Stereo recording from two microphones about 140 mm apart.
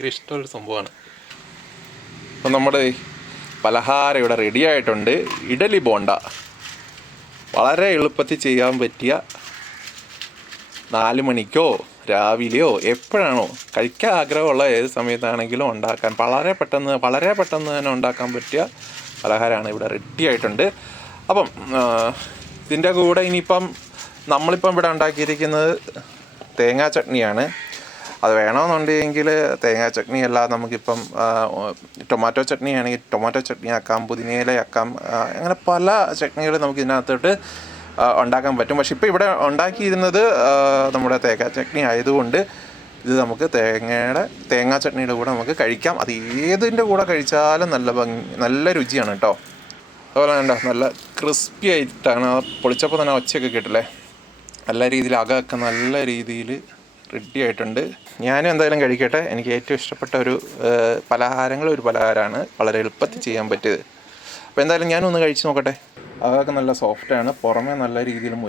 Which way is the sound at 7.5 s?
5° left (ahead or behind).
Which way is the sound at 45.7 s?
5° left (ahead or behind).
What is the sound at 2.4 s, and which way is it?
Speech, 10° left (ahead or behind).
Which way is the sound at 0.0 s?
Centre (ahead or behind).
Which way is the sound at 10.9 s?
10° left (ahead or behind).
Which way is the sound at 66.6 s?
45° left (ahead or behind).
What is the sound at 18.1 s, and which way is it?
Speech, 10° right (ahead or behind).